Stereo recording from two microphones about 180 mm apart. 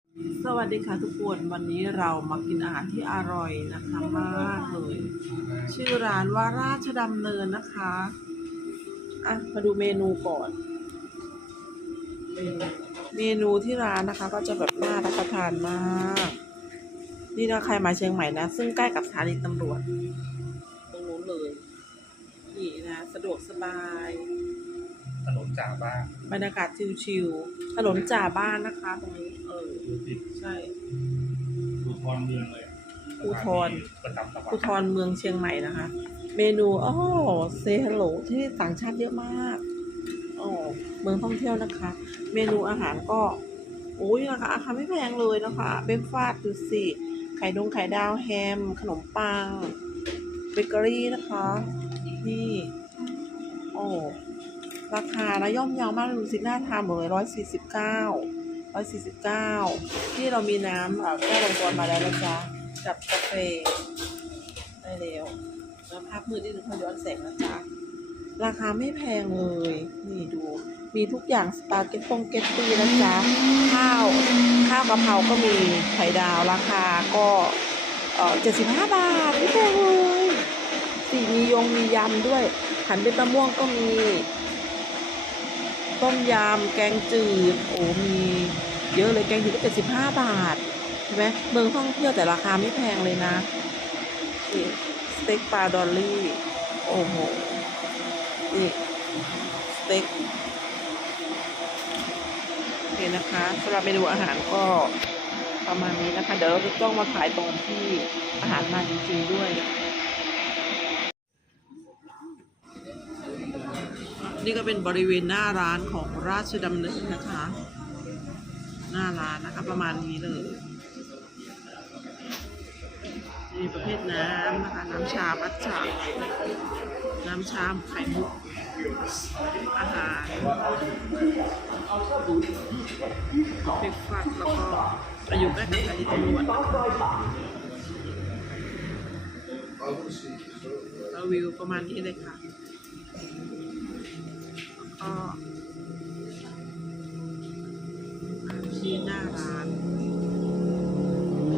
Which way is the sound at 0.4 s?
15° right (ahead or behind).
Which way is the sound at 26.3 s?
5° right (ahead or behind).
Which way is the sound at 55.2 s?
5° right (ahead or behind).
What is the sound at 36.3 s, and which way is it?
Speech, 20° right (ahead or behind).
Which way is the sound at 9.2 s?
25° right (ahead or behind).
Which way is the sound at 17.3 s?
10° left (ahead or behind).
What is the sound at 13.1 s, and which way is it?
Speech, centre (ahead or behind).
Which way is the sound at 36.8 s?
35° right (ahead or behind).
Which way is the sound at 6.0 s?
5° right (ahead or behind).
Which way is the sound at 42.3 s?
5° right (ahead or behind).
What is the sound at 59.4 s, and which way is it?
Speech, 10° right (ahead or behind).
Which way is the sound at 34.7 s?
Centre (ahead or behind).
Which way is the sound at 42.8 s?
15° right (ahead or behind).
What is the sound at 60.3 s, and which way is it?
Speech, centre (ahead or behind).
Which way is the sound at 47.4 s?
5° right (ahead or behind).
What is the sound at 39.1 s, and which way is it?
Speech, 25° right (ahead or behind).